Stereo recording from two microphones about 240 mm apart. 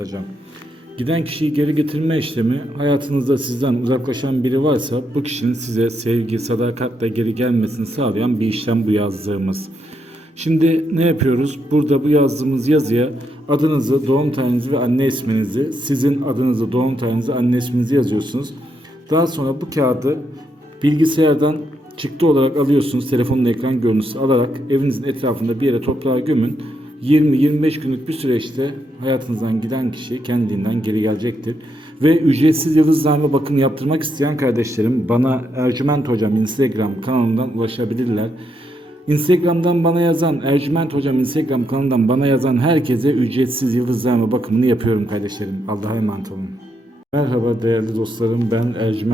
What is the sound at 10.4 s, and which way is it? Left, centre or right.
A man's voice, right.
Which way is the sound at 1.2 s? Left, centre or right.
Right.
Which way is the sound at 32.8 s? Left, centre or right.
Right.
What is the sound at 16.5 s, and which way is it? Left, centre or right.
A man's voice, right.